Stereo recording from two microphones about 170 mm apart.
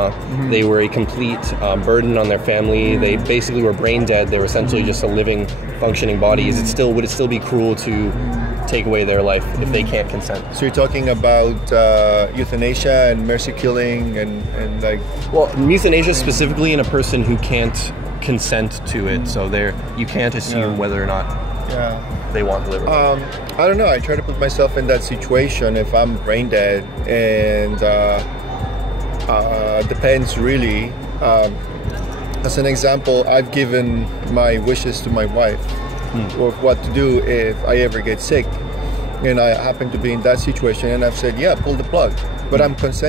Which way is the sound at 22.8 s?
65° right (ahead or behind).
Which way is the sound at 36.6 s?
65° right (ahead or behind).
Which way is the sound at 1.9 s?
40° right (ahead or behind).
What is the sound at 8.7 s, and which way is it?
Speech, 45° right (ahead or behind).